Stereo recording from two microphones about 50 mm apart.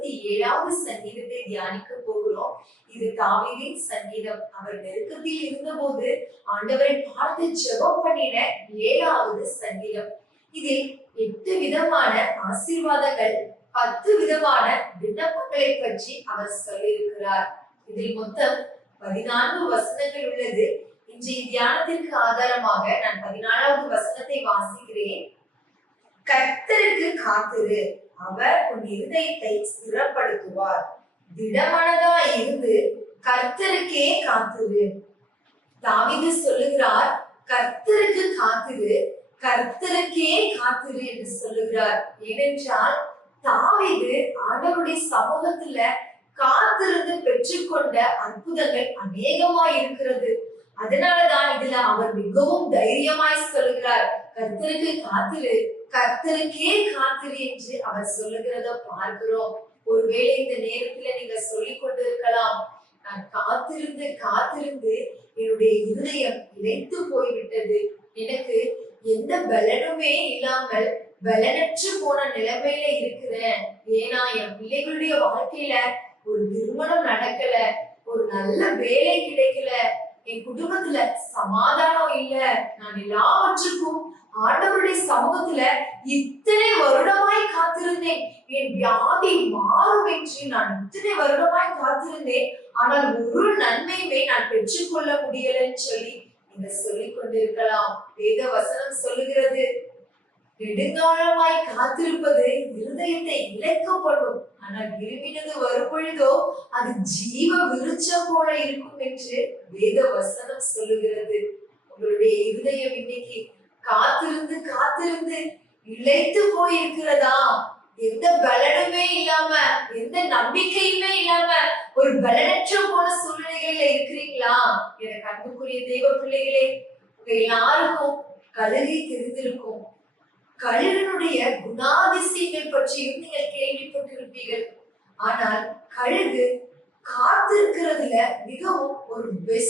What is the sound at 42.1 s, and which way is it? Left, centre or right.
A woman's voice, centre.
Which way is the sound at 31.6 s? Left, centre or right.
Left.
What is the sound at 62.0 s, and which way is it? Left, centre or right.
A man's voice, left.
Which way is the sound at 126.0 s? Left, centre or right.
Left.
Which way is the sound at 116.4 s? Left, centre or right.
Left.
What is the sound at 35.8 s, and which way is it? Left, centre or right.
A woman's voice, left.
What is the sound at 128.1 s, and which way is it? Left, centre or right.
A woman's voice, left.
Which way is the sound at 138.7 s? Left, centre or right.
Left.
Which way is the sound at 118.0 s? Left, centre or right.
Left.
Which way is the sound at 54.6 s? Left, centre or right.
Centre.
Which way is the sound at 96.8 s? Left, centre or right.
Left.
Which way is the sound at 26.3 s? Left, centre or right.
Left.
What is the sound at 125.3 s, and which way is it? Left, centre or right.
Speech, left.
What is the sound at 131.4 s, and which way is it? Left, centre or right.
Female singing, left.